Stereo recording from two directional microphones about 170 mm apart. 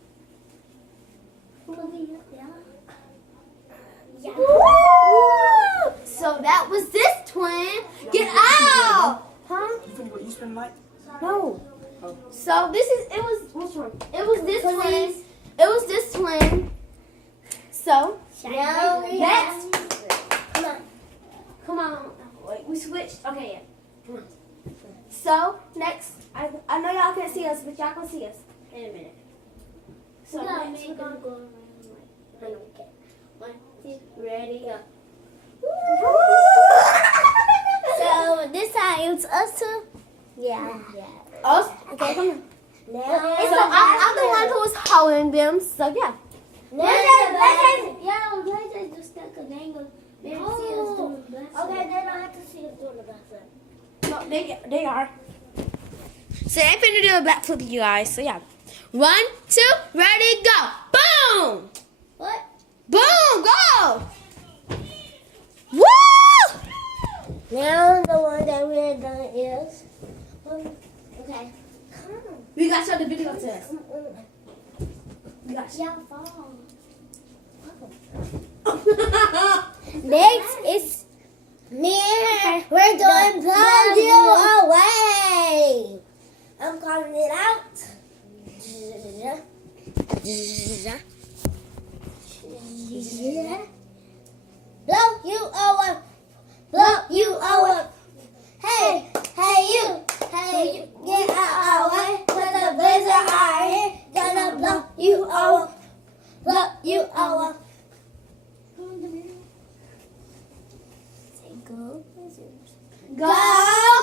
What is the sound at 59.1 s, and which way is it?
A woman's voice, 50° right (ahead or behind).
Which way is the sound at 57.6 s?
5° right (ahead or behind).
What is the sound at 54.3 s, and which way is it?
A woman's voice, centre (ahead or behind).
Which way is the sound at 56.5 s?
20° right (ahead or behind).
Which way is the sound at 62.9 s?
45° right (ahead or behind).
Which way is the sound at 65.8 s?
5° right (ahead or behind).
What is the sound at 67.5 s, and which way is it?
A woman's voice, centre (ahead or behind).